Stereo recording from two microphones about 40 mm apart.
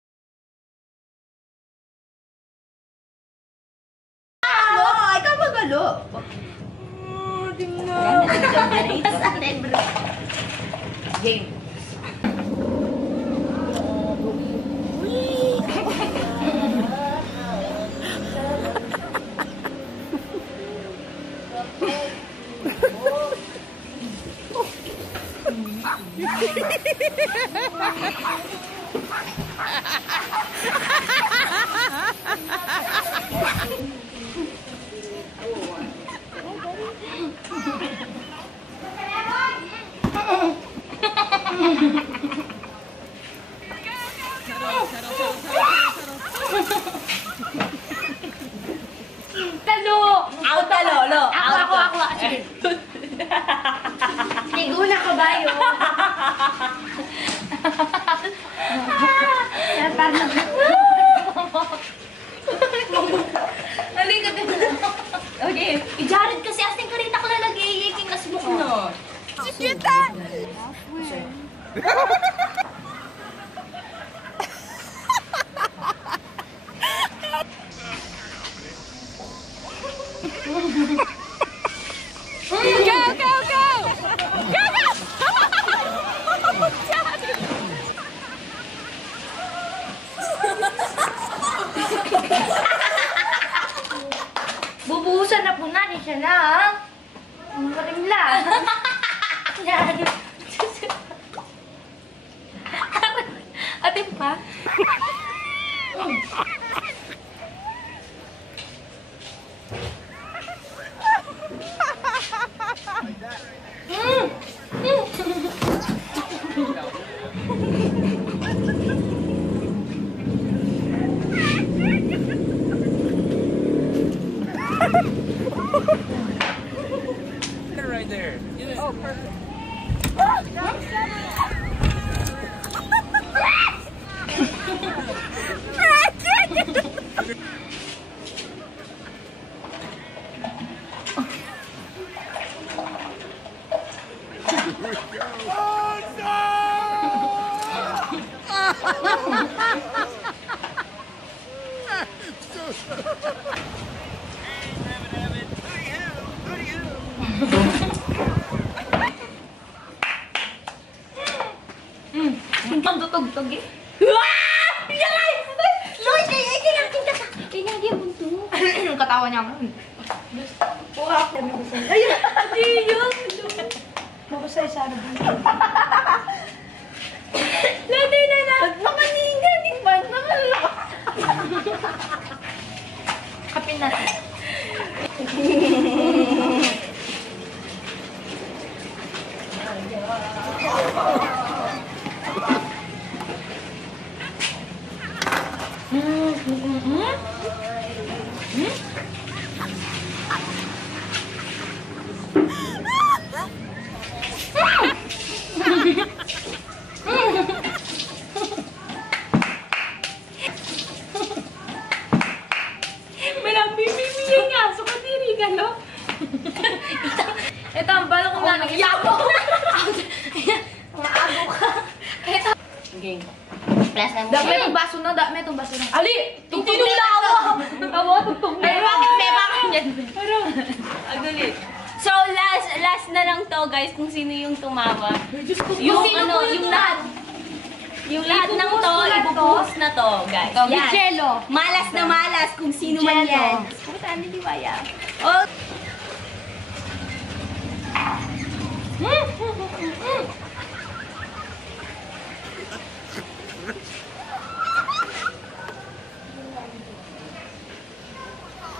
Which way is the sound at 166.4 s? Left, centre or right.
Centre.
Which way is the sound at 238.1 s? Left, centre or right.
Centre.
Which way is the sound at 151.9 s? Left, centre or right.
Centre.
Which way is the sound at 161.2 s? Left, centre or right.
Centre.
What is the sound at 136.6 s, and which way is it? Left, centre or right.
Vehicle, right.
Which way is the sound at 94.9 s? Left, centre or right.
Left.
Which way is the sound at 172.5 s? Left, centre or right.
Right.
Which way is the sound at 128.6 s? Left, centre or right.
Right.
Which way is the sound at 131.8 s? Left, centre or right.
Right.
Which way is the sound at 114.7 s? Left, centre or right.
Centre.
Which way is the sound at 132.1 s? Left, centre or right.
Right.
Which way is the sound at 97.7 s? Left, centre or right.
Centre.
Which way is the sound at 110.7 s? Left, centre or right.
Centre.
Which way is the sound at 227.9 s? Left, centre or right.
Right.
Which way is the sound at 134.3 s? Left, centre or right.
Left.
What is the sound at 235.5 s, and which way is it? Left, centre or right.
Speech, left.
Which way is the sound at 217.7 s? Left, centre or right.
Centre.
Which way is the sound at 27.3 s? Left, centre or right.
Right.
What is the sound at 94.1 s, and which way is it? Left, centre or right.
Clapping, centre.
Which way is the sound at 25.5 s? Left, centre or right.
Right.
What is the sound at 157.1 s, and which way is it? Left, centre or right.
Vehicle, right.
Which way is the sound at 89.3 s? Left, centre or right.
Centre.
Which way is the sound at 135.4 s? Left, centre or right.
Right.